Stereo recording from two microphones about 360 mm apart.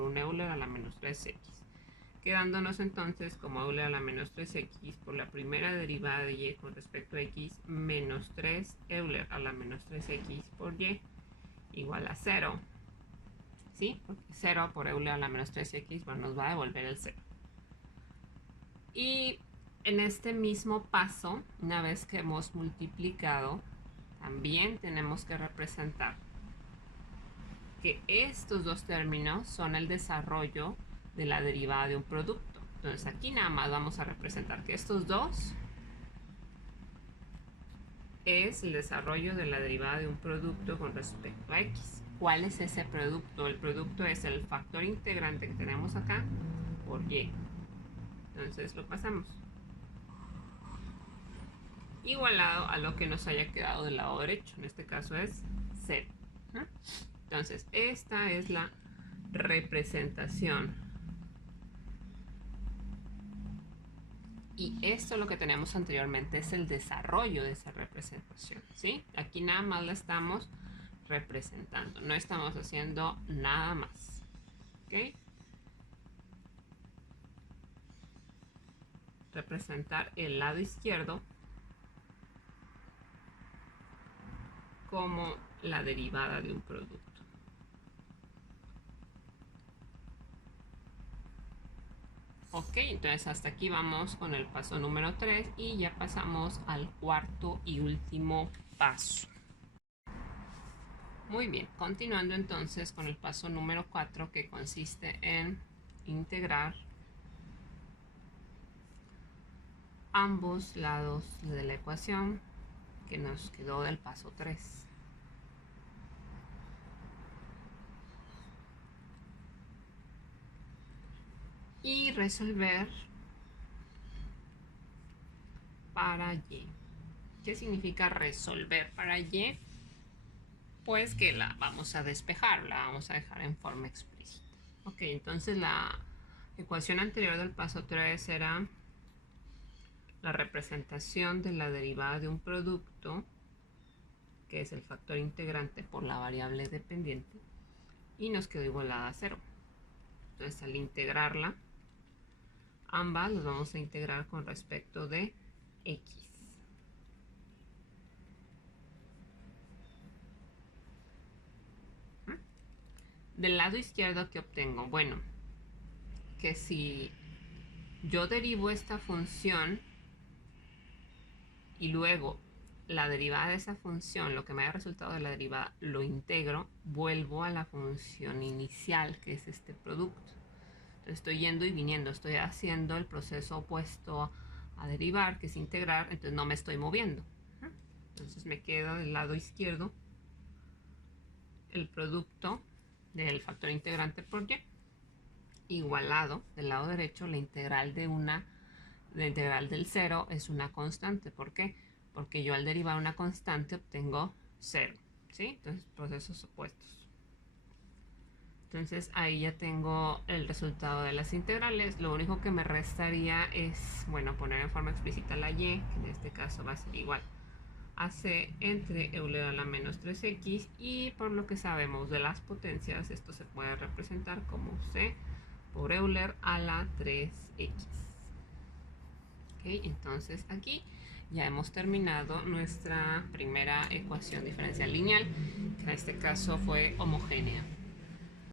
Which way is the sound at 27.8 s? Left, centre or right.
Centre.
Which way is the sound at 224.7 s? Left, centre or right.
Centre.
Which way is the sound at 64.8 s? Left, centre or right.
Centre.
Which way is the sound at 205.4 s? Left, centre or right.
Centre.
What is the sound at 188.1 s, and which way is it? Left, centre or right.
A woman's voice, centre.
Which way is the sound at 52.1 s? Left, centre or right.
Centre.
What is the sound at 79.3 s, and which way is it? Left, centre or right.
Speech, centre.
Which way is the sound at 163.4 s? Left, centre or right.
Centre.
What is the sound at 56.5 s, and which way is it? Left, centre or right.
Speech, centre.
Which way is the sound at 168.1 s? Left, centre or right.
Centre.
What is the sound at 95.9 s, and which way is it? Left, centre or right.
Speech, centre.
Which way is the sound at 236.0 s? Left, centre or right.
Centre.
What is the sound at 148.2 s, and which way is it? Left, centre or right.
Speech, centre.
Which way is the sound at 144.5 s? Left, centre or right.
Centre.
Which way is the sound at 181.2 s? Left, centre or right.
Centre.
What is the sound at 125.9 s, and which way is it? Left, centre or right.
A woman's voice, centre.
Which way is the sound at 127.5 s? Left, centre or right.
Centre.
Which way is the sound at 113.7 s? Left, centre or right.
Centre.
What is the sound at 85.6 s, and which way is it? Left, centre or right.
Speech, centre.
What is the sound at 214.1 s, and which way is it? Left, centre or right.
Speech, centre.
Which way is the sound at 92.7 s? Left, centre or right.
Centre.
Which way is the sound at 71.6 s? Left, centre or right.
Centre.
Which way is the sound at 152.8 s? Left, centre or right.
Centre.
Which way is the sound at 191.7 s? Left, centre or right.
Centre.